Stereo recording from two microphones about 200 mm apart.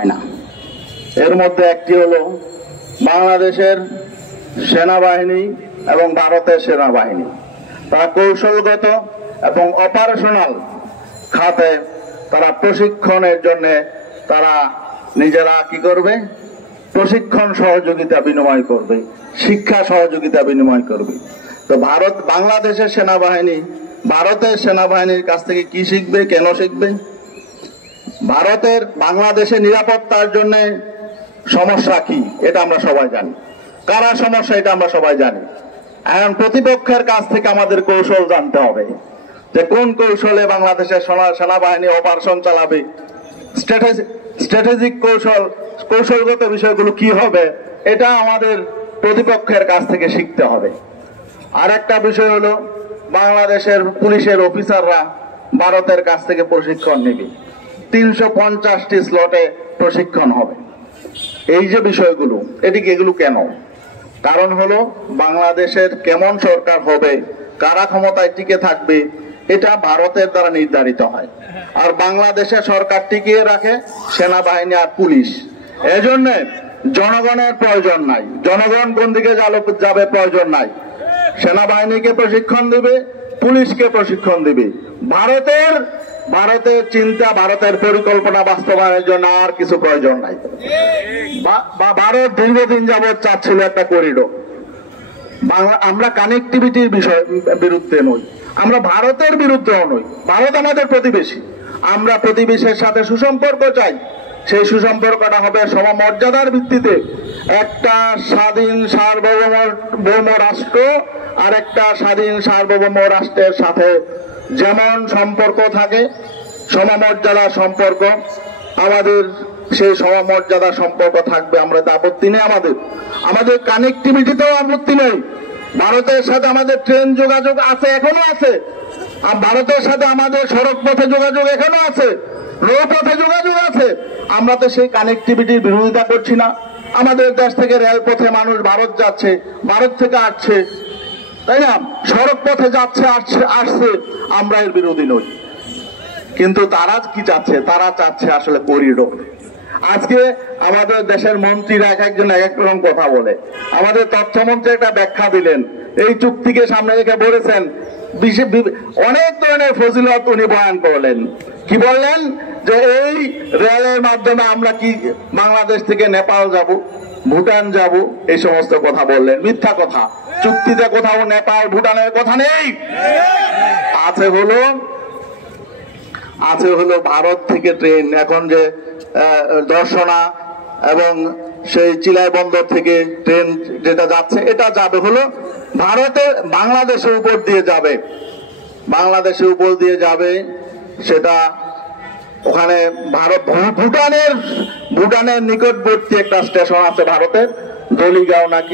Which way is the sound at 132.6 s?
55° right (ahead or behind).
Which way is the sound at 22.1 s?
50° right (ahead or behind).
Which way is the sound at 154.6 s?
55° right (ahead or behind).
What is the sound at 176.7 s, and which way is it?
A man's voice, 55° right (ahead or behind).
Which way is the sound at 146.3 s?
55° right (ahead or behind).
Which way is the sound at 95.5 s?
55° right (ahead or behind).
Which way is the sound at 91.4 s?
55° right (ahead or behind).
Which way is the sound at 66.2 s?
55° right (ahead or behind).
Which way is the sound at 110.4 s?
60° right (ahead or behind).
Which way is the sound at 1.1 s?
50° right (ahead or behind).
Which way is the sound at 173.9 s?
60° right (ahead or behind).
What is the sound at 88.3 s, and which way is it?
A man's voice, 55° right (ahead or behind).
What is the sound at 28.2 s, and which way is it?
A man's voice, 50° right (ahead or behind).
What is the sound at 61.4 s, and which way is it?
A man's voice, 55° right (ahead or behind).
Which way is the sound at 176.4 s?
55° right (ahead or behind).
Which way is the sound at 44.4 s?
50° right (ahead or behind).